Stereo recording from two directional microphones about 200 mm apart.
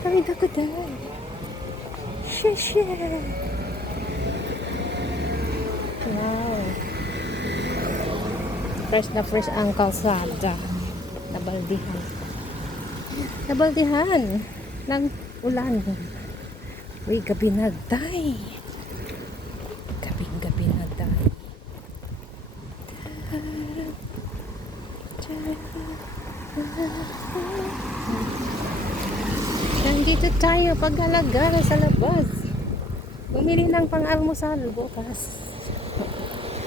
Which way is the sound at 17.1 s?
15° left (ahead or behind).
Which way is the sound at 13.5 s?
20° left (ahead or behind).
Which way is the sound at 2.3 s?
10° left (ahead or behind).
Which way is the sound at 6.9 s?
60° right (ahead or behind).